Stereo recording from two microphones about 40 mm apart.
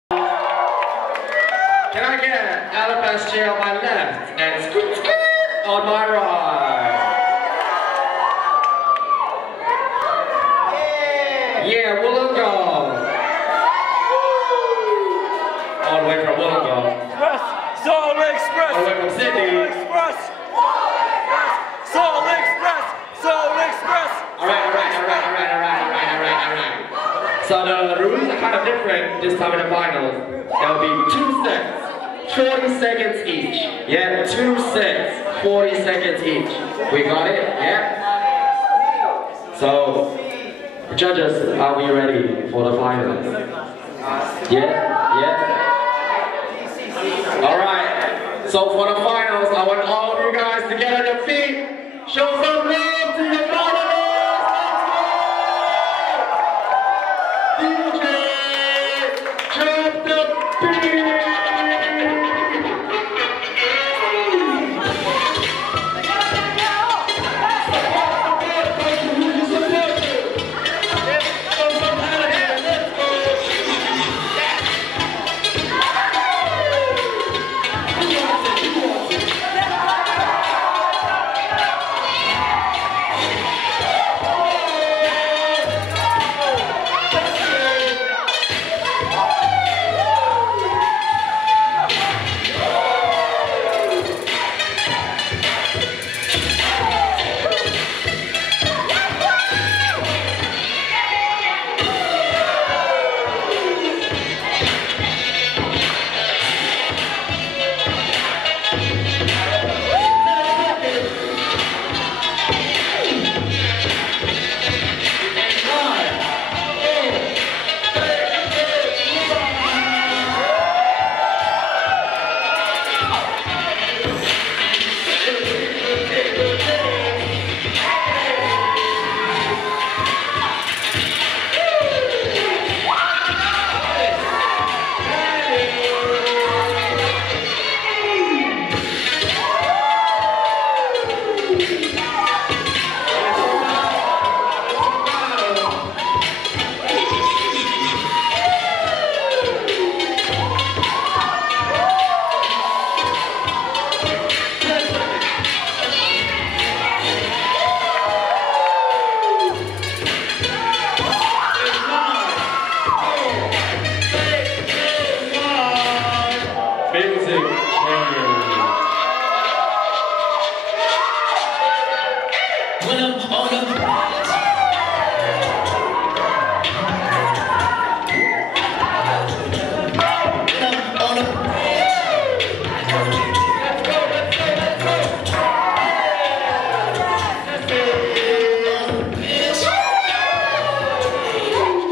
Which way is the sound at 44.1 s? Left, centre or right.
Right.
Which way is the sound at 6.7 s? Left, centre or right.
Centre.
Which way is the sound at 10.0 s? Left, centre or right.
Centre.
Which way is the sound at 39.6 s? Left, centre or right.
Centre.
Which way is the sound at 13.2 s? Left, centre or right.
Right.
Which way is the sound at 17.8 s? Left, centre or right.
Centre.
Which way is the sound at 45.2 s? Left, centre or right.
Centre.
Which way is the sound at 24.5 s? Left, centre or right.
Centre.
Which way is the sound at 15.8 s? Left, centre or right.
Centre.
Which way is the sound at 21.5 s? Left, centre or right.
Centre.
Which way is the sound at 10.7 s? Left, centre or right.
Right.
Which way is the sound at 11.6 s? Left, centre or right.
Centre.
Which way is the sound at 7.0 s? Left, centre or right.
Left.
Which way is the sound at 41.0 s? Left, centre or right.
Centre.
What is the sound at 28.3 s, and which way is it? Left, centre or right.
A woman's voice, centre.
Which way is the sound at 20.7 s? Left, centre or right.
Right.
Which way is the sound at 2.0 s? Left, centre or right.
Centre.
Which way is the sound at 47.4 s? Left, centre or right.
Centre.